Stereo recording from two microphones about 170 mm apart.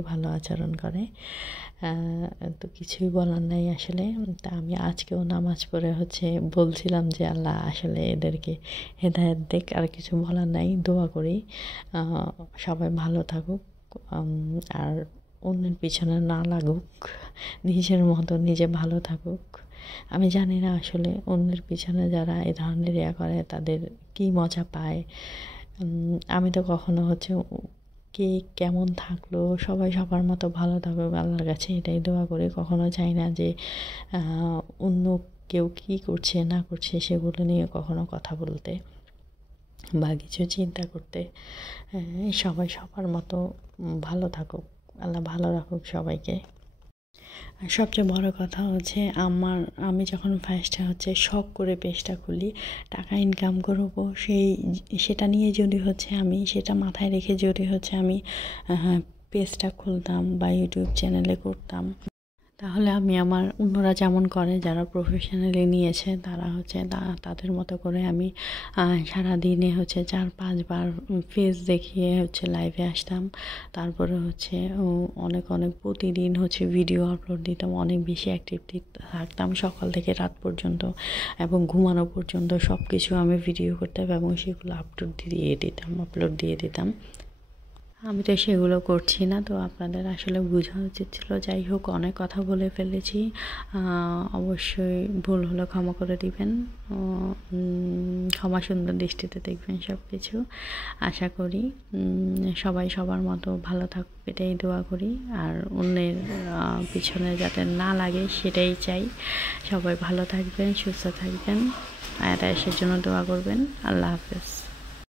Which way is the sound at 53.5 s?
45° left (ahead or behind).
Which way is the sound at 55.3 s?
20° left (ahead or behind).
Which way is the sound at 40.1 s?
5° left (ahead or behind).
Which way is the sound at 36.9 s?
5° left (ahead or behind).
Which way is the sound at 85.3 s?
Centre (ahead or behind).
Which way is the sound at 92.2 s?
5° right (ahead or behind).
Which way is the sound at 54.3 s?
20° right (ahead or behind).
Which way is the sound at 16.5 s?
25° left (ahead or behind).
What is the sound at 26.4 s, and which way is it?
Speech, 30° left (ahead or behind).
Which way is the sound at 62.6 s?
Centre (ahead or behind).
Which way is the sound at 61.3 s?
35° left (ahead or behind).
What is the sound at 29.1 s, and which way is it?
Speech, 30° left (ahead or behind).